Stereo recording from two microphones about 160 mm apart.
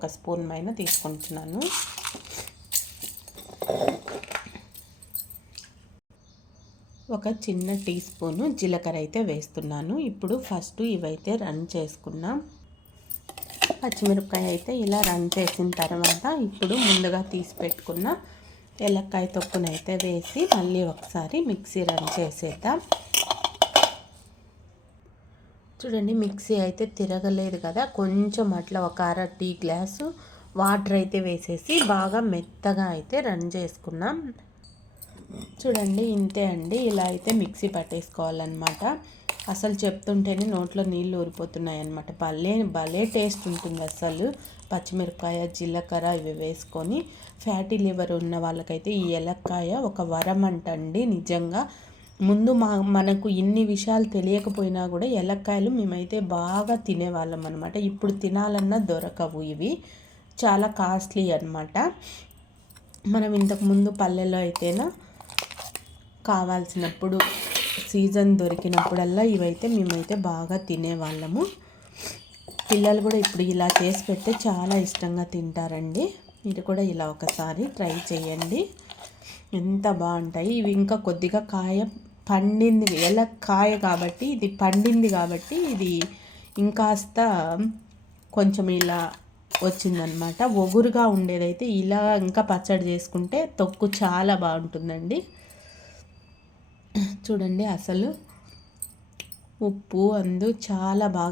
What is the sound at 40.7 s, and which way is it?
Speech, 20° left (ahead or behind).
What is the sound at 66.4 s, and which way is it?
A woman's voice, 20° left (ahead or behind).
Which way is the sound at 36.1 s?
20° left (ahead or behind).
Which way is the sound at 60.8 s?
25° left (ahead or behind).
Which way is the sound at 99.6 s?
30° left (ahead or behind).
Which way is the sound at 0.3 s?
30° left (ahead or behind).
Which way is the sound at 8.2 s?
30° left (ahead or behind).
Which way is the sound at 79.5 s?
20° left (ahead or behind).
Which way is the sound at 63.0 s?
25° left (ahead or behind).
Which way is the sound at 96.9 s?
30° left (ahead or behind).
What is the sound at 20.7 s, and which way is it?
A woman's voice, 20° left (ahead or behind).